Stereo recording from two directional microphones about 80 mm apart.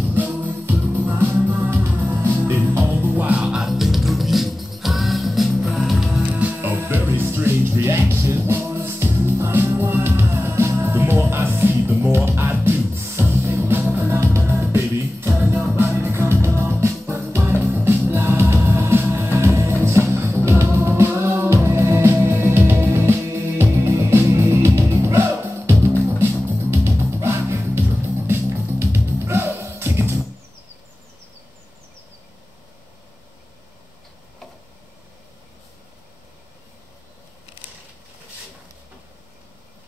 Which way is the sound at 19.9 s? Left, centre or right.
Right.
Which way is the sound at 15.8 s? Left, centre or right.
Right.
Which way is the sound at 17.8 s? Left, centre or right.
Right.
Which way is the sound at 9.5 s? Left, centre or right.
Right.